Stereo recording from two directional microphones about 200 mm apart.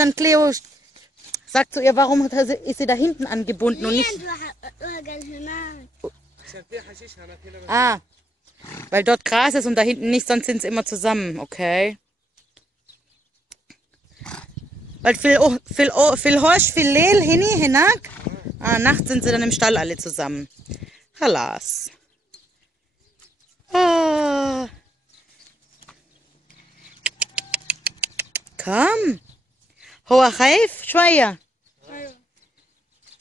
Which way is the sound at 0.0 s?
15° right (ahead or behind).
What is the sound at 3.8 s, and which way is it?
Speech, centre (ahead or behind).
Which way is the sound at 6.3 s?
55° right (ahead or behind).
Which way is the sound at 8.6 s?
15° left (ahead or behind).